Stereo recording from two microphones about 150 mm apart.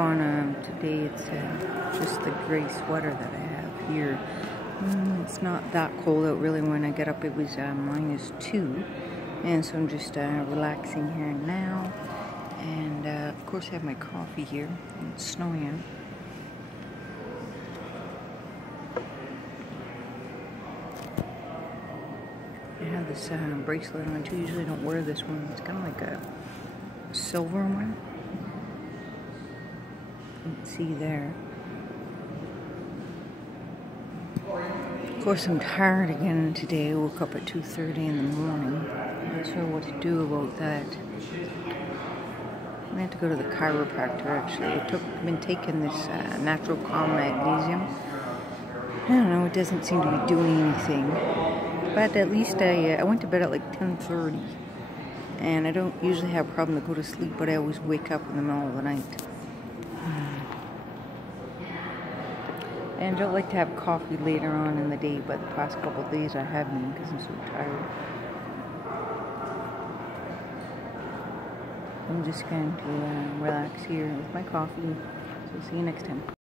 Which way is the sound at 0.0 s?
15° right (ahead or behind).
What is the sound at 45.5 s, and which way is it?
Speech, 5° right (ahead or behind).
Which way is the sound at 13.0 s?
Centre (ahead or behind).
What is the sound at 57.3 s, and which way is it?
Speech, centre (ahead or behind).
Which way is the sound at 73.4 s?
15° right (ahead or behind).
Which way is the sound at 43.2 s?
Centre (ahead or behind).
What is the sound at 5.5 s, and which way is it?
Speech, 10° right (ahead or behind).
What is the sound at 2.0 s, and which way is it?
Speech, 15° right (ahead or behind).